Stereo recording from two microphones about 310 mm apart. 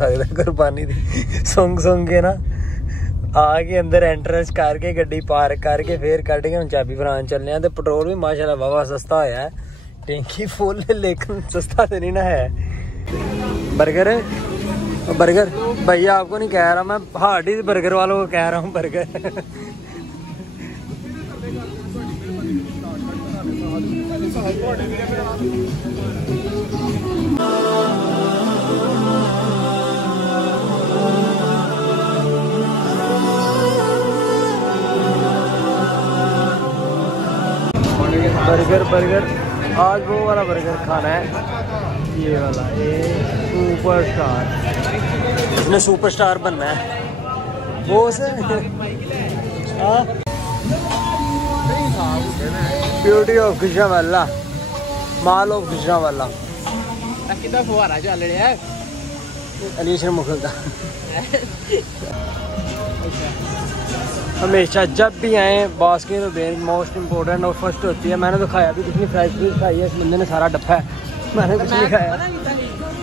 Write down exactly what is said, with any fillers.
लगता कुर्बानी दी सुंग सुंग के ना आके अंदर एंट्रेंस करके गड्डी पार्क करके फिर कट के हम चाबी फरान चलने ते पेट्रोल भी माशाल्लाह वावा सस्ता होया है टैंकी फुल लेकिन सस्ता तो नहीं ना है। बर्गर बर्गर भैया आपको नहीं कह रहा मैं हार्डीज बर्गर वालों को कह रहा हूँ बर्गर बर्गर बर्गर आज वो वाला बर्गर खाना है ये वाला ये सुपर स्टार इसमें सुपर स्टार बनना है वो से हाँ beauty of Gujranwala mall of Gujranwala कितना फुहारा चल रहा है अलीशर मुगल का हमेशा जब भी आए बास्केट बेन मोस्ट इम्पोर्टेंट और फर्स्ट होती है। मैंने तो खाया भी कितनी फ्रेश फ्रेश खाई है इस बंदे ने सारा डब्बा है मैंने कुछ नहीं खाया।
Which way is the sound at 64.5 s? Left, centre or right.
Centre.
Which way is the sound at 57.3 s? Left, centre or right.
Left.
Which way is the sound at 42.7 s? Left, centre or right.
Centre.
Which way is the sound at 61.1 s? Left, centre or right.
Left.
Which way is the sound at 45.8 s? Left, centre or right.
Centre.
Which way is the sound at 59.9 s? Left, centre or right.
Centre.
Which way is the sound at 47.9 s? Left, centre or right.
Centre.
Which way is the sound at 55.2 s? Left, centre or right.
Centre.